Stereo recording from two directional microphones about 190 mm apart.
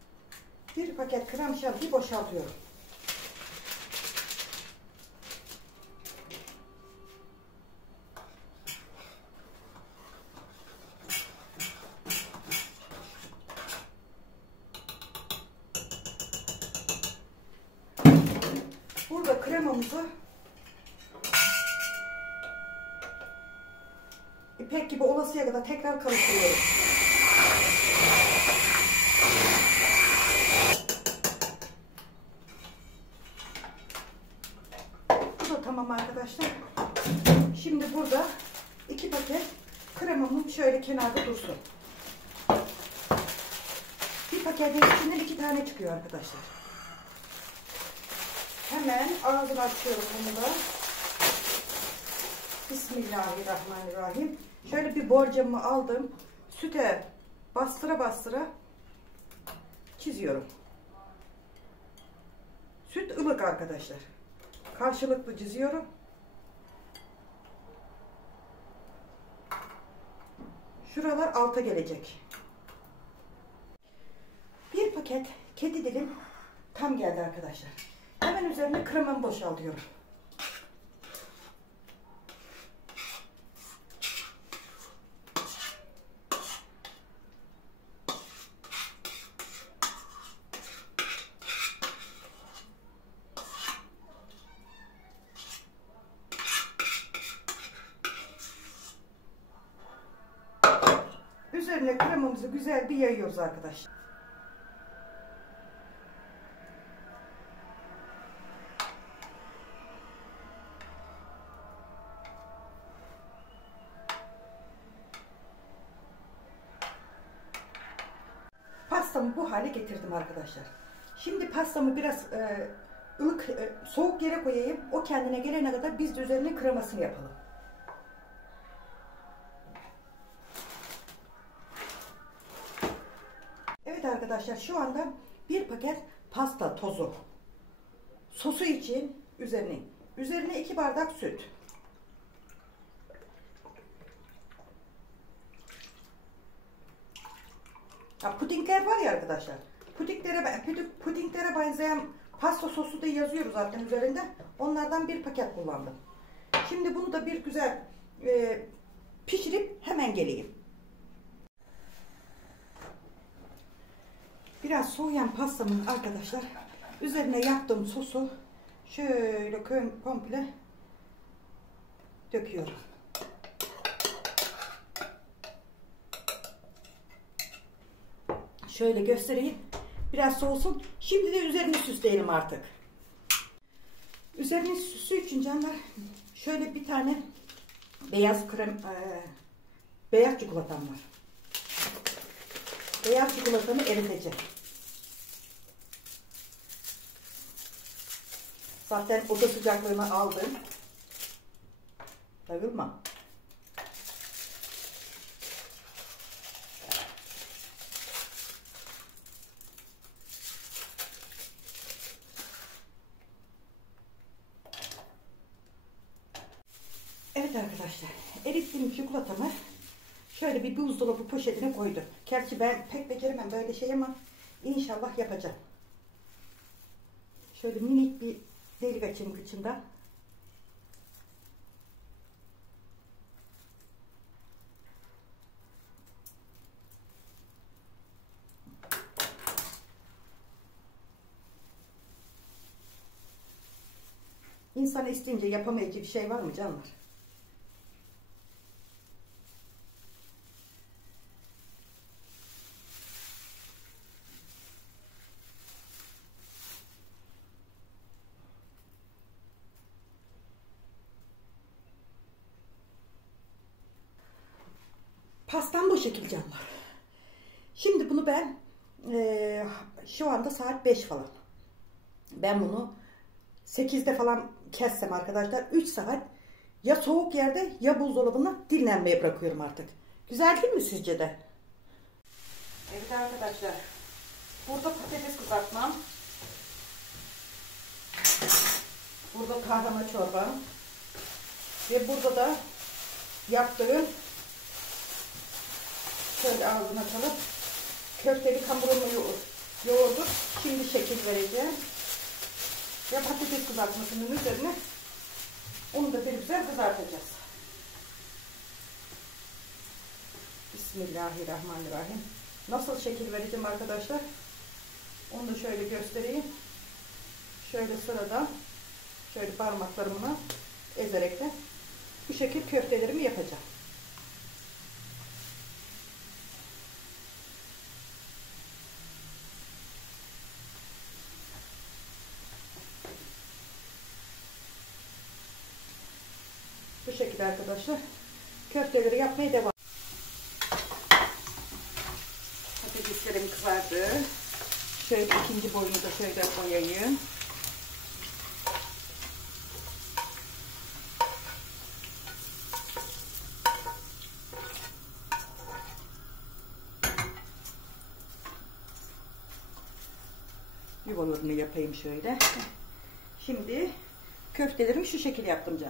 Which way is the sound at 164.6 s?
30° right (ahead or behind).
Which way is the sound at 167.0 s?
30° right (ahead or behind).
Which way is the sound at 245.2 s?
25° right (ahead or behind).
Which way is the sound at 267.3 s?
25° right (ahead or behind).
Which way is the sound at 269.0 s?
20° right (ahead or behind).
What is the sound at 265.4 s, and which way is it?
A woman's voice, 30° right (ahead or behind).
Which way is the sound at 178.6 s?
20° right (ahead or behind).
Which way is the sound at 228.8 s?
15° right (ahead or behind).